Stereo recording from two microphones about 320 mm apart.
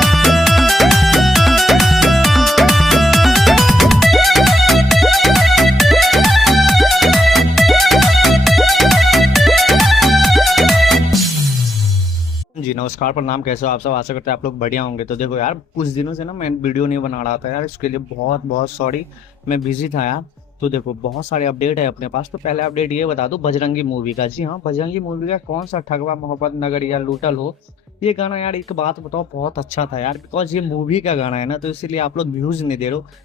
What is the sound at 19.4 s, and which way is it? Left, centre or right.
Speech, left.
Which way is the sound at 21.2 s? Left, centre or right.
Left.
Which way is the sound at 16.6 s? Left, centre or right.
Left.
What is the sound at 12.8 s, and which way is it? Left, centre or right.
Speech, left.